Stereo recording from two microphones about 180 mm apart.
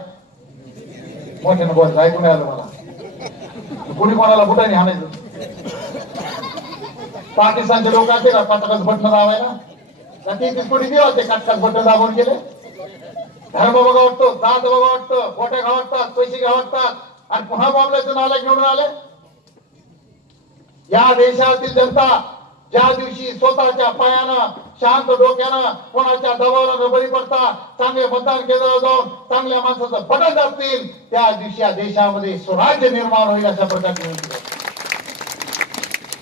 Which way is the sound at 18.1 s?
40° left (ahead or behind).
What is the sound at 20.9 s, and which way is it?
A man's voice, 40° left (ahead or behind).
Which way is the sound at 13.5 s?
40° left (ahead or behind).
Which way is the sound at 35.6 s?
60° right (ahead or behind).